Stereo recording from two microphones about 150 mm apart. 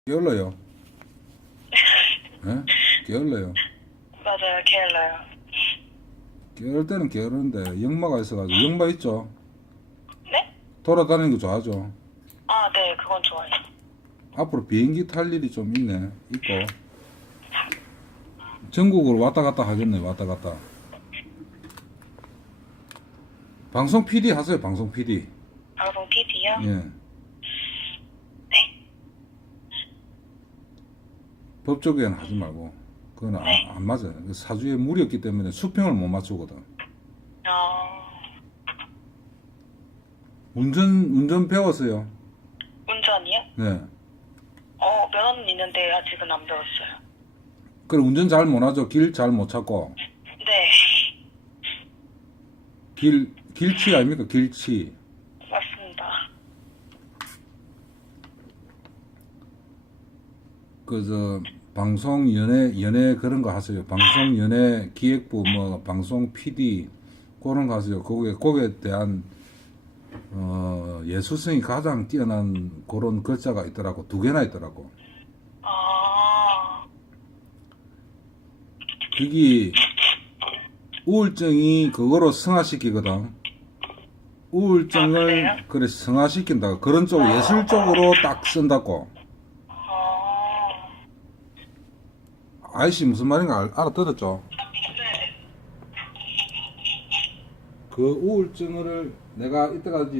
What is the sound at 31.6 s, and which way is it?
A man's voice, 25° left (ahead or behind).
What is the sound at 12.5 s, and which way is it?
Speech, 55° left (ahead or behind).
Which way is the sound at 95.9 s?
85° left.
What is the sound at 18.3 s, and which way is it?
A man's voice, 55° left (ahead or behind).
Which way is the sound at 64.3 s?
25° left (ahead or behind).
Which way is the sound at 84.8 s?
55° left (ahead or behind).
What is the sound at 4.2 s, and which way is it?
Telephone, 55° left (ahead or behind).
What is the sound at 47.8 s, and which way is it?
Speech, 25° left (ahead or behind).